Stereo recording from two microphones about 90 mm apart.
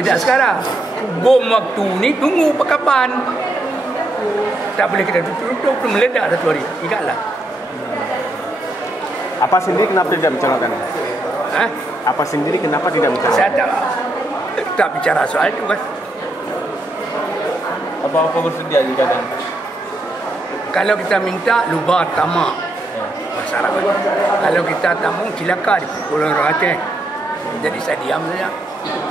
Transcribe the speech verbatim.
Tidak sekarang. Bom waktu ni tunggu kapan. Tak boleh kita tutup, meledak satu hari. Ingatlah. Apa sendiri kenapa tidak bicarakan? Hah? Apa sendiri kenapa tidak bicara? Saya tak, tak bicara soal itu kan. Apa-apa bersedia dikatakan? Kalau kita minta lubar tamak masyarakat. Kalau kita tak mau cilaka dipukul orang Aceh. Jadi saya diam saja.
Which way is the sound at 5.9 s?
5° left (ahead or behind).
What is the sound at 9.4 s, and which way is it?
Speech, 35° left (ahead or behind).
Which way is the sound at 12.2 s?
35° left (ahead or behind).